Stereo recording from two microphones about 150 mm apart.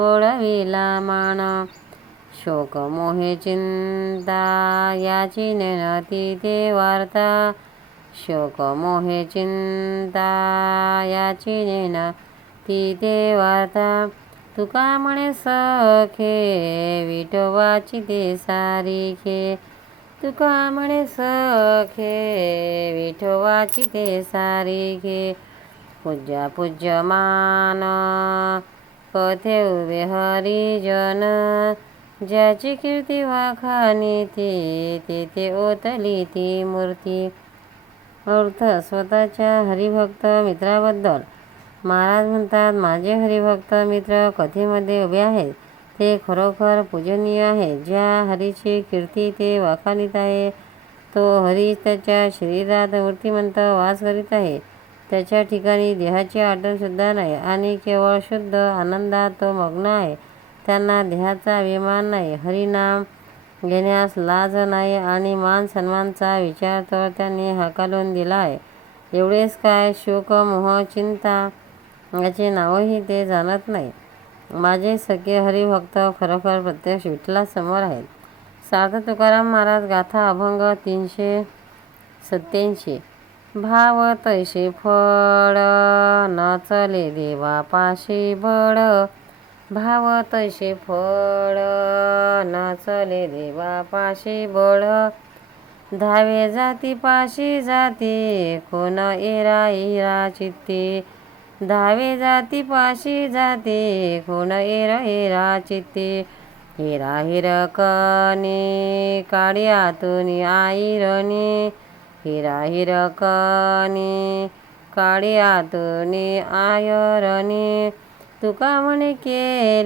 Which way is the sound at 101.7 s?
30° right (ahead or behind).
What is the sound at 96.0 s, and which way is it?
Speech, 25° right (ahead or behind).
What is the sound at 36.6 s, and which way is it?
Speech, 25° right (ahead or behind).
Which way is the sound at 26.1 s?
25° right (ahead or behind).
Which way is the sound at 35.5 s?
25° right (ahead or behind).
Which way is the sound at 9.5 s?
20° right (ahead or behind).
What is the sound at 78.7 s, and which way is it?
Music, 30° right (ahead or behind).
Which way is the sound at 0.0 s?
35° right (ahead or behind).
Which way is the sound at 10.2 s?
35° right (ahead or behind).